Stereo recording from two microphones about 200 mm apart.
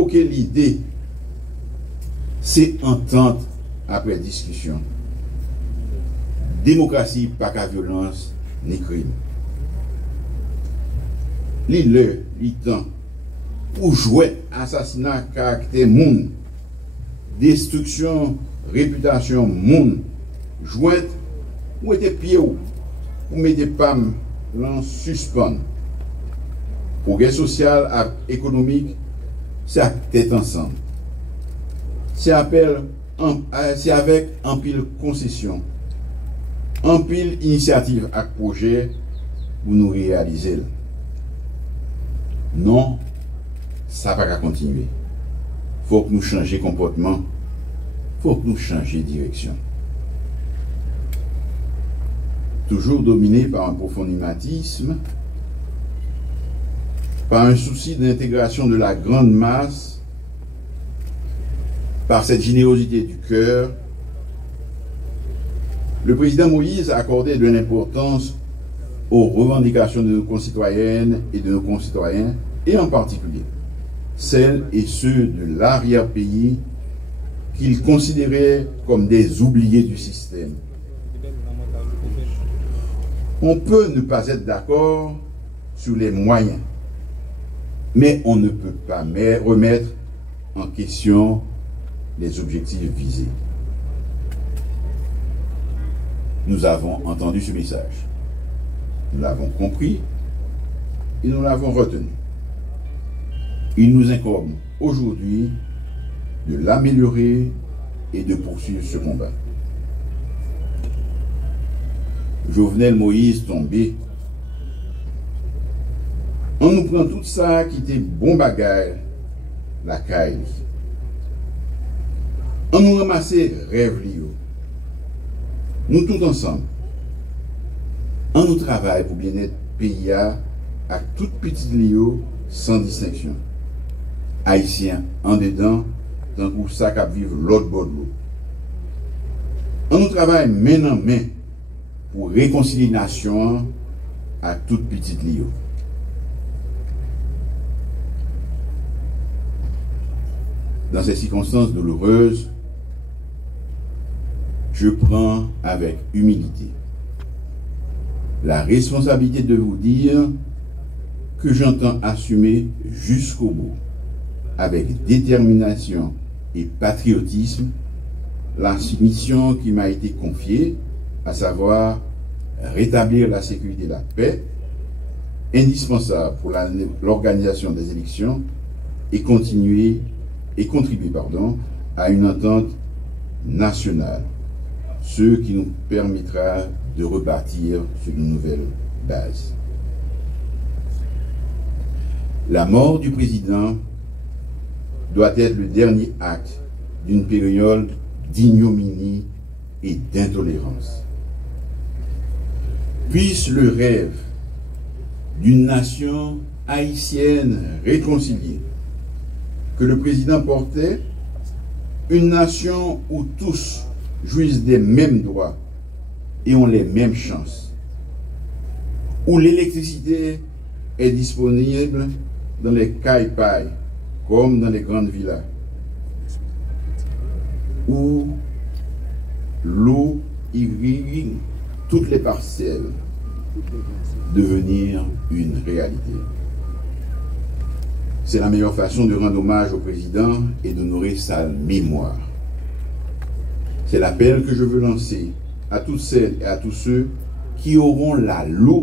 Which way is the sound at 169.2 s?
50° right (ahead or behind).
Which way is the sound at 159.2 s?
50° right (ahead or behind).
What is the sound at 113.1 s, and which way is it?
A man's voice, 50° right (ahead or behind).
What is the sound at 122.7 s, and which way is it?
A man's voice, 50° right (ahead or behind).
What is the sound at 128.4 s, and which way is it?
A man's voice, 50° right (ahead or behind).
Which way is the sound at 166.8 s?
30° left (ahead or behind).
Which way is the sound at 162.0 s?
50° right (ahead or behind).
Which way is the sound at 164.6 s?
50° right (ahead or behind).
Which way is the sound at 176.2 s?
50° right (ahead or behind).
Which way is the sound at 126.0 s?
50° right (ahead or behind).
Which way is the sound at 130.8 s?
55° right (ahead or behind).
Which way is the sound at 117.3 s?
50° right (ahead or behind).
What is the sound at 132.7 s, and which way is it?
A man's voice, 45° right (ahead or behind).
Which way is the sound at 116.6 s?
50° right (ahead or behind).